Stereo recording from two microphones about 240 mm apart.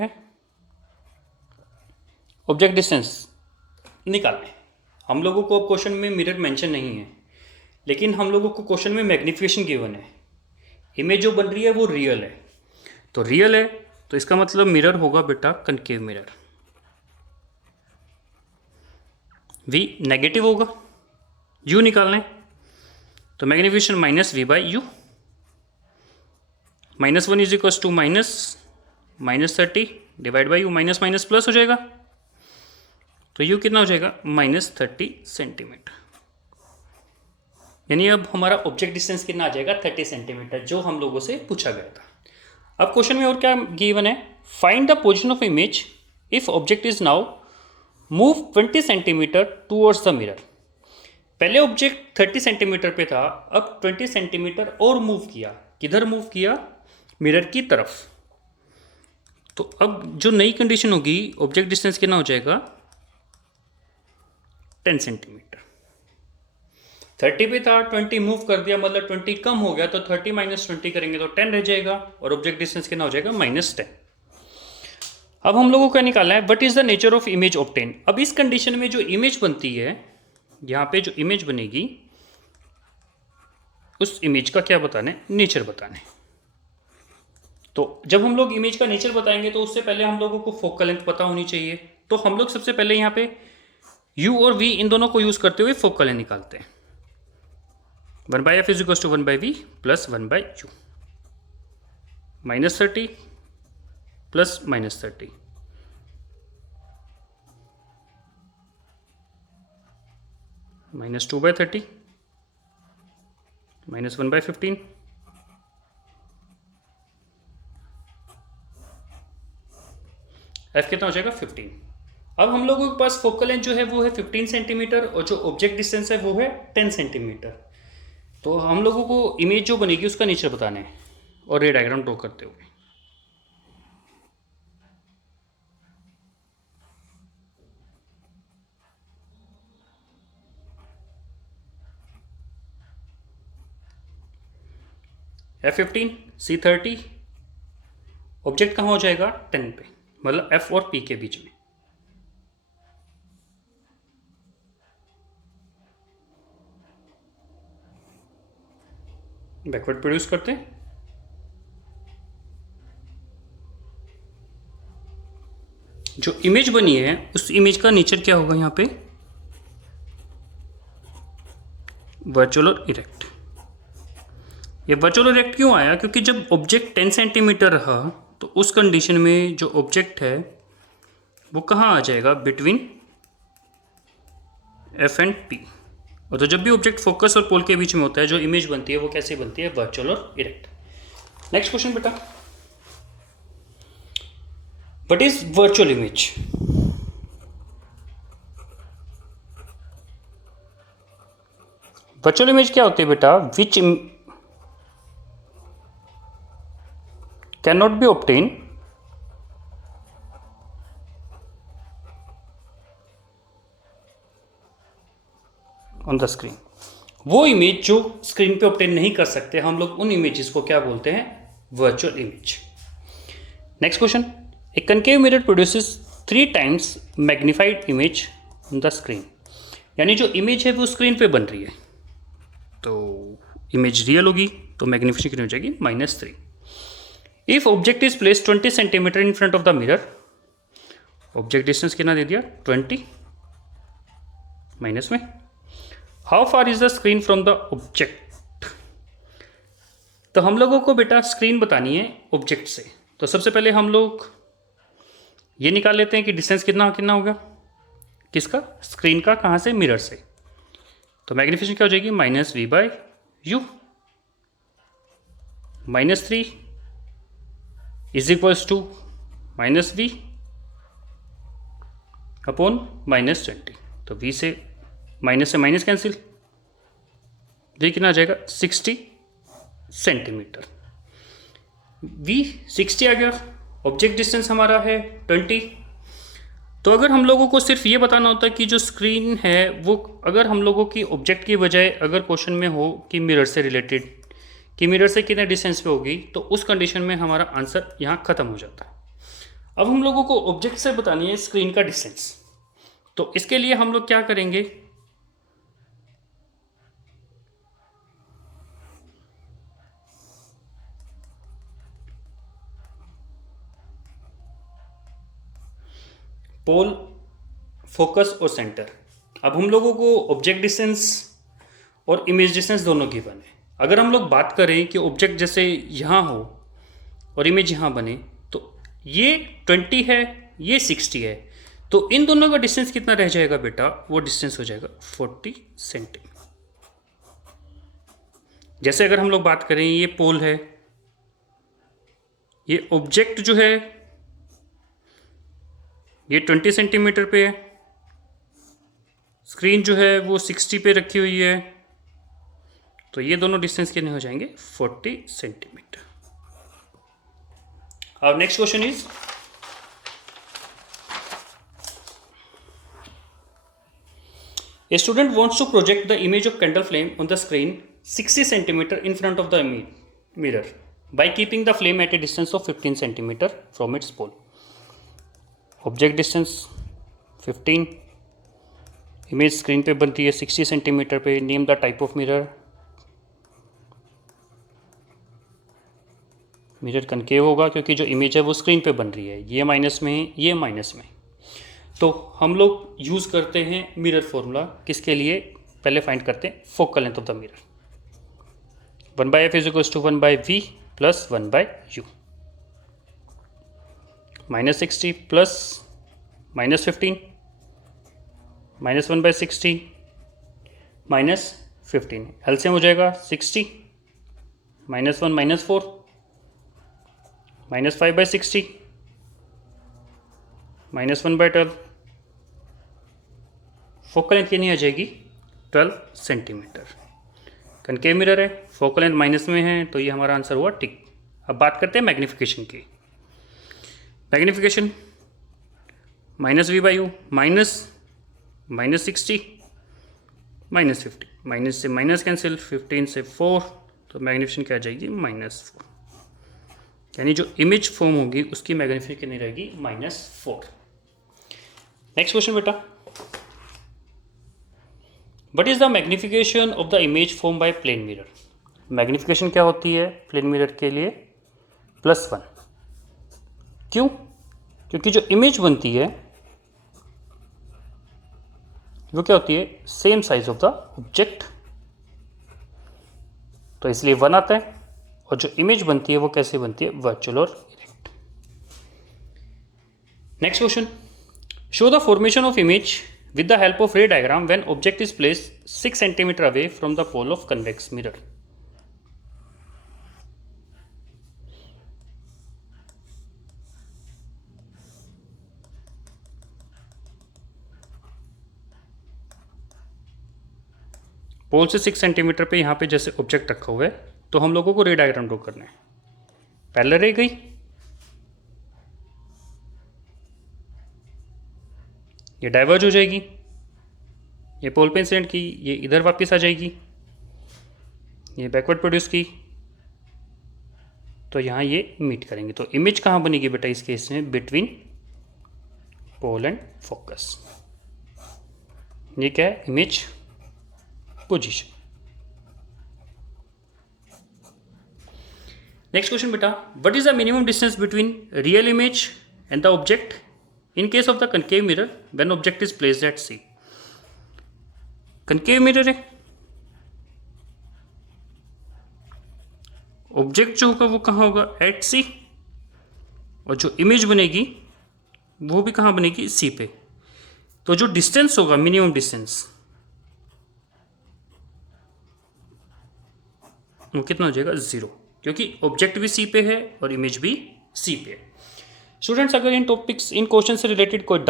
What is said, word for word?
Object distance निकालना है। हम लोगों को अब क्वेश्चन में मिरर मेंशन नहीं है, लेकिन हम लोगों को क्वेश्चन में मैग्नीफिकेशन गिवन है। इमेज जो बन रही है वो रियल है, तो रियल है तो इसका मतलब मिरर होगा बेटा कनकेव मिरर। वी नेगेटिव होगा, यू निकालना है तो magnification minus we by you. Minus one is equals to minus minus thirty divide by you, minus minus plus हो जाएगा तो यू कितना हो जाएगा माइनस थर्टी सेंटीमीटर। यानी अब हमारा ऑब्जेक्ट डिस्टेंस कितना आ जाएगा थर्टी सेंटीमीटर, जो हम लोगों से पूछा गया था। अब क्वेश्चन में और क्या गिवन है, find the position of image if object is now move twenty centimetre towards the mirror. पहले ऑब्जेक्ट थर्टी सेंटीमीटर पे था, अब ट्वेंटी सेंटीमीटर और मूव किया। किधर मूव किया? मिरर की तरफ। तो अब जो नई कंडीशन होगी, ऑब्जेक्ट डिस्टेंस कितना हो जाएगा टेन सेंटीमीटर। थर्टी पे था, ट्वेंटी मूव कर दिया, मतलब ट्वेंटी कम हो गया, तो थर्टी माइनस ट्वेंटी करेंगे तो टेन रह जाएगा और ऑब्जेक्ट डिस्टेंस कितना हो जाएगा माइनस टेन। अब हम लोगों को क्या निकालना है, what is the nature of image obtain. अब इस कंडीशन में जो इमेज बनती है, यहाँ पे जो इमेज बनेगी उस इमेज का क्या बताना है, नेचर बताना है। तो जब हम लोग इमेज का नेचर बताएंगे तो उससे पहले हम लोगों को फोकल लेंथ पता होनी चाहिए। तो हम लोग सबसे पहले यहाँ पे u और v इन दोनों को यूज करते हुए फोकल लेंथ निकालते हैं। One by F is equal to one by we plus one by you. Minus thirty plus minus thirty, minus two by thirty, minus one by fifteen, F कितना हो जाएगा fifteen. अब हम लोगों के पास फोकल लेंथ जो है वो है फिफ्टीन सेंटीमीटर और जो ऑब्जेक्ट डिस्टेंस है वो है टेन सेंटीमीटर। तो हम लोगों को इमेज जो बनेगी उसका नेचर बताना है और रे डायग्राम ड्रॉ करते हुए। F fifteen, C thirty, object कहाँ हो जाएगा टेन पे, मतलब एफ और पी के बीच में। बैकवर्ड प्रोड्यूस करते हैं। जो इमेज बनी है उस इमेज का नेचर क्या होगा यहाँ पे, वर्चुअल और इरेक्ट। ये वर्चुअल और इरेक्ट क्यों आया, क्योंकि जब ऑब्जेक्ट टेन सेंटीमीटर रहा तो उस कंडीशन में जो ऑब्जेक्ट है वो कहाँ आ जाएगा, बिटवीन एफ एंड पी। और तो जब भी ऑब्जेक्ट फोकस और पोल के बीच में होता है जो इमेज बनती है वो कैसे बनती है, वर्चुअल और इरेक्ट। नेक्स्ट क्वेश्चन बेटा, what is virtual image. Virtual image क्या होती है बेटा, which can not be obtain on the screen. वो इमेज जो स्क्रीन पे ऑब्टेन नहीं कर सकते हम लोग, उन इमेजेस को क्या बोलते हैं, virtual image. Next question, A concave mirror produces three times magnified image on the screen. यानी जो इमेज है वो स्क्रीन पे बन रही है, तो इमेज रियल होगी तो मैग्निफिकेशन कितनी हो जाएगी, minus three. If object is place twenty centimetre in front of the mirror, object distance कितना दे दिया, ट्वेंटी, माइनस में how far is the screen from the object. तो हम लोगों को बेटा स्क्रीन बतानी है ऑब्जेक्ट से, तो सबसे पहले हम लोग ये निकाल लेते हैं कि डिस्टेंस कितना कितना होगा, किसका, स्क्रीन का, कहाँ से, मिरर से। तो मैग्निफिकेशन क्या हो जाएगी, minus we by you, minus three is equals to minus we upon minus twenty. तो वी से माइनस से माइनस कैंसिल, वी कितना आ जाएगा, सिक्सटी सेंटीमीटर। वी सिक्सटी आ गया, ऑब्जेक्ट डिस्टेंस हमारा है ट्वेंटी। तो अगर हम लोगों को सिर्फ ये बताना होता कि जो स्क्रीन है वो, अगर हम लोगों की ऑब्जेक्ट की बजाय अगर क्वेश्चन में हो कि मिरर से रिलेटेड, कि मिरर से कितने डिस्टेंस पे होगी, तो उस कंडीशन में हमारा आंसर यहाँ ख़त्म हो जाता है। अब हम लोगों को ऑब्जेक्ट से बतानी है स्क्रीन का डिस्टेंस, तो इसके लिए हम लोग क्या करेंगे, पोल, फोकस और सेंटर। अब हम लोगों को ऑब्जेक्ट डिस्टेंस और इमेज डिस्टेंस दोनों गिवन है। अगर हम लोग बात करें कि ऑब्जेक्ट जैसे यहाँ हो और इमेज यहाँ बने, तो ये ट्वेंटी है, ये सिक्सटी है, तो इन दोनों का डिस्टेंस कितना रह जाएगा बेटा? वो डिस्टेंस हो जाएगा फोर्टी सेंटीमीटर। जैसे अगर हम लोग बात करें, ये पोल है, ये ऑब्जेक्ट जो है ये ट्वेंटी सेंटीमीटर पे है, स्क्रीन जो है वो सिक्सटी पे रखी हुई है, तो ये दोनों डिस्टेंस कितने हो जाएंगे? Forty centimetre. अब next question is A student wants to project the image of candle flame on the screen sixty centimeter in front of the mirror by keeping the flame at a distance of fifteen centimeter from its pole. Object distance fifteen, image screen पे बनती है sixty centimeter पे. Name the type of mirror. Mirror concave होगा क्योंकि जो image है वो screen पे बन रही है. ये माइनस में, ये माइनस में, तो हम लोग यूज़ करते हैं मिरर फॉर्मूला. किसके लिए? पहले फाइंड करते हैं focal length of the mirror. One by F is equals to one by we plus one by you. Minus sixty plus minus fifteen minus one by sixty minus fifteen. LCM हो जाएगा sixty minus one minus four minus five by sixty minus one by twelve. Focal length कितनी आ जाएगी? Twelve centimetre. Concave mirror है, focal length minus में है, तो ये हमारा आंसर हुआ टिक. अब बात करते हैं मैग्निफिकेशन की. Magnification minus we by you, minus minus sixty minus fifty, minus से माइनस कैंसिल, फिफ्टीन से फोर, तो मैग्निफिकेशन क्या आ जाएगी? Minus four. यानी जो इमेज फॉर्म होगी उसकी मैग्निफिकेशन कितनी रहेगी? Minus four. नेक्स्ट क्वेश्चन बेटा. What is the magnification of the image formed by plane mirror? Magnification क्या होती है प्लेन मिरर के लिए? Plus one. क्यों? क्योंकि जो इमेज बनती है वो क्या होती है? Same size of the object, तो इसलिए वन आता है. और जो इमेज बनती है वो कैसे बनती है? वर्चुअल और erect. Next question. Show the formation of image with the help of ray diagram when object is placed six centimeter away from the pole of convex mirror. पोल से सिक्स सेंटीमीटर पे यहाँ पे जैसे ऑब्जेक्ट रखा हुआ है, तो हम लोगों को रे डायग्राम ड्रॉ करना है. पैरेलल रे गई, ये डाइवर्ज हो जाएगी, ये पोल पे इंसिडेंट की, ये इधर वापस आ जाएगी, ये बैकवर्ड प्रोड्यूस की, तो यहाँ ये मीट करेंगे. तो इमेज कहाँ बनेगी बेटा इस केस में? Between pole and focus. ये क्या है? Image position. नेक्स्ट क्वेश्चन बेटा. What is the minimum distance between real image and the object in case of the concave mirror when object is placed at C? concave mirror है, object जो होगा वो कहाँ होगा? at C, और जो image बनेगी वो भी कहाँ बनेगी? C पे. तो जो डिस्टेंस होगा, मिनिमम डिस्टेंस, वो कितना हो जाएगा? जीरो, क्योंकि ऑब्जेक्ट भी C पे है और इमेज भी C पे है. स्टूडेंट्स, अगर इन टॉपिक्स इन क्वेश्चन से रिलेटेड कोई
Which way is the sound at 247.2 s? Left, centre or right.
Right.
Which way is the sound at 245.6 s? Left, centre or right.
Right.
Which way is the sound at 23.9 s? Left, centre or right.
Right.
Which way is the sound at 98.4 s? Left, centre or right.
Right.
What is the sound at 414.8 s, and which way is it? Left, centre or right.
Speech, right.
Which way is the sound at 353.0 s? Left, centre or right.
Right.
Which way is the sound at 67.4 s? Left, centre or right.
Right.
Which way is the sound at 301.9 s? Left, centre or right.
Right.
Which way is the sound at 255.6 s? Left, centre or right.
Right.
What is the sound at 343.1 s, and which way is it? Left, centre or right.
Speech, right.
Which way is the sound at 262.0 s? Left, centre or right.
Right.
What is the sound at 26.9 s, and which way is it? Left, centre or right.
A man's voice, right.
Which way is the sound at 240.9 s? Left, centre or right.
Right.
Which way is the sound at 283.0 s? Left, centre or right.
Right.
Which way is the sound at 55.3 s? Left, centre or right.
Right.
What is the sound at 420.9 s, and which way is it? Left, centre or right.
Speech, right.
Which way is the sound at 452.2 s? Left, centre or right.
Right.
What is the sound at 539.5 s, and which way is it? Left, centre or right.
Speech, right.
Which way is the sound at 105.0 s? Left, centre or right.
Right.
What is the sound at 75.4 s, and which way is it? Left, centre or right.
A man's voice, right.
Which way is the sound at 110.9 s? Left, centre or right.
Right.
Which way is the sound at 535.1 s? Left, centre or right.
Right.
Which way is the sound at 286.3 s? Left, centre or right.
Right.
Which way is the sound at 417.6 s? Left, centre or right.
Right.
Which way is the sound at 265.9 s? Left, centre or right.
Right.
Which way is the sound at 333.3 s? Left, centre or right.
Right.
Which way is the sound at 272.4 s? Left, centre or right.
Right.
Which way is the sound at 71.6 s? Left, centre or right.
Right.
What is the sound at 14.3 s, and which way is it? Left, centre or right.
Speech, right.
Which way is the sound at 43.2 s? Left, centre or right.
Right.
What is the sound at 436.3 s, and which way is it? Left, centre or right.
A man's voice, right.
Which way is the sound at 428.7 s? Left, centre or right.
Right.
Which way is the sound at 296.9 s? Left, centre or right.
Right.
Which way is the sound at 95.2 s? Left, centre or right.
Right.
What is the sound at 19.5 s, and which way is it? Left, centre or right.
Speech, right.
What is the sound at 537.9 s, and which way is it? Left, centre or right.
A man's voice, right.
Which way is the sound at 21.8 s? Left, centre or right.
Right.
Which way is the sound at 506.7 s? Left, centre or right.
Right.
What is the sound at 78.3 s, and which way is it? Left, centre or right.
Speech, right.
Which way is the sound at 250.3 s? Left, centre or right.
Right.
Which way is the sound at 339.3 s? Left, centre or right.
Right.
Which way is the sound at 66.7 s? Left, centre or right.
Right.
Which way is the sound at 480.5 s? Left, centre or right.
Right.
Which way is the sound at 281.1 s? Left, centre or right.
Right.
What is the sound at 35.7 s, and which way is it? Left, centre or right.
Speech, right.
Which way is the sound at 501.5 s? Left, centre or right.
Right.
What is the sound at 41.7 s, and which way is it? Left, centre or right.
A man's voice, right.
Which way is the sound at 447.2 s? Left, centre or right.
Right.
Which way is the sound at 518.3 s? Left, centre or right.
Right.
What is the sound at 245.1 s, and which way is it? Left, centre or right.
A man's voice, right.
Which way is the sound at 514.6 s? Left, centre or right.
Right.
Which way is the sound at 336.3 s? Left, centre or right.
Centre.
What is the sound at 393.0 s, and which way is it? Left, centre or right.
Speech, right.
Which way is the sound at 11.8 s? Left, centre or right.
Right.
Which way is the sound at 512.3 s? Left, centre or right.
Right.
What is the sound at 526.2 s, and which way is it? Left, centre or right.
Speech, right.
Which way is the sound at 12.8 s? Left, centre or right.
Right.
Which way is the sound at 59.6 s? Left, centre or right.
Right.